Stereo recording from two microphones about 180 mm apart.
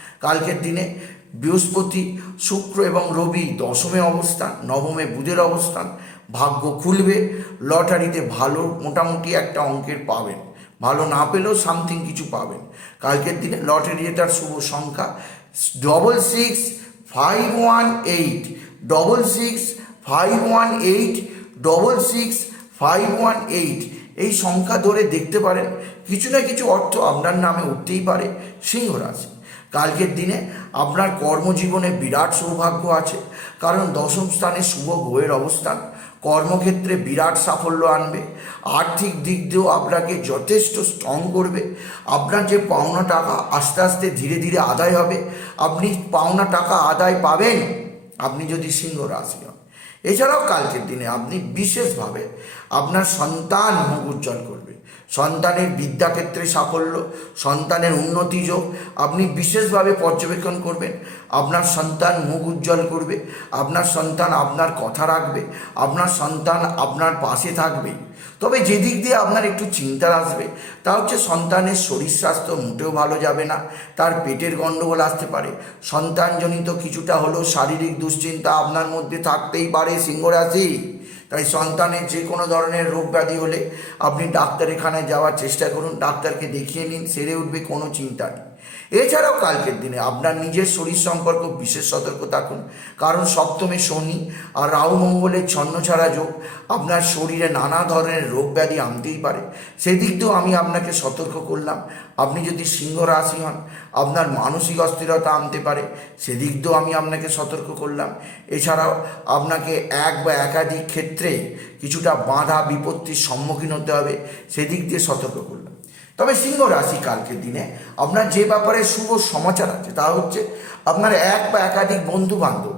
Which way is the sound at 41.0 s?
10° left (ahead or behind).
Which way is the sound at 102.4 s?
10° left (ahead or behind).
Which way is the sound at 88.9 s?
15° left (ahead or behind).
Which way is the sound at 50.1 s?
10° left (ahead or behind).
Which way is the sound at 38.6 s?
10° left (ahead or behind).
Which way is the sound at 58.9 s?
10° left (ahead or behind).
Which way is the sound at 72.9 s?
10° left (ahead or behind).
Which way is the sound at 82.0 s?
10° left (ahead or behind).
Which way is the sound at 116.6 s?
10° left (ahead or behind).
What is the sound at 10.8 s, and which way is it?
A man's voice, 10° left (ahead or behind).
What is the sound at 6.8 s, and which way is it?
Speech, 20° left (ahead or behind).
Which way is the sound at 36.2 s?
5° left (ahead or behind).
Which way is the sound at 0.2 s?
10° left (ahead or behind).